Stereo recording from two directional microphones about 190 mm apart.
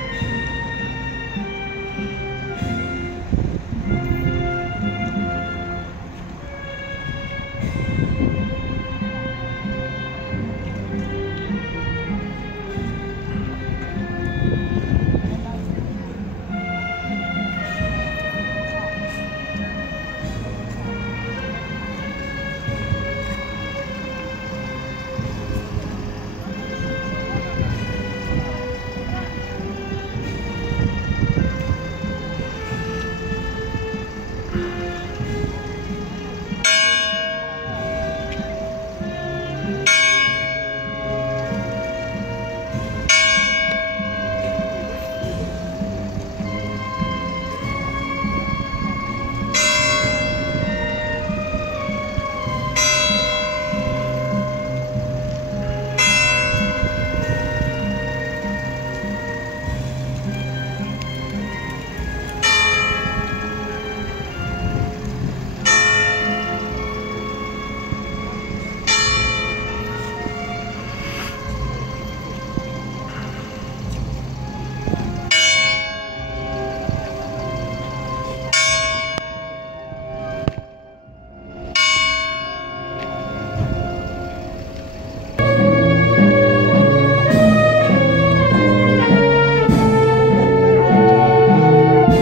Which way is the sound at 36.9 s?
40° right (ahead or behind).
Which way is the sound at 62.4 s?
35° right (ahead or behind).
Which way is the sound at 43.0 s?
40° right (ahead or behind).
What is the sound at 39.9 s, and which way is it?
Church bell, 35° right (ahead or behind).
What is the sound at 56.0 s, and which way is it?
Church bell, 35° right (ahead or behind).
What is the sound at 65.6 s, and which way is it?
Church bell, 35° right (ahead or behind).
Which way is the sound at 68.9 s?
35° right (ahead or behind).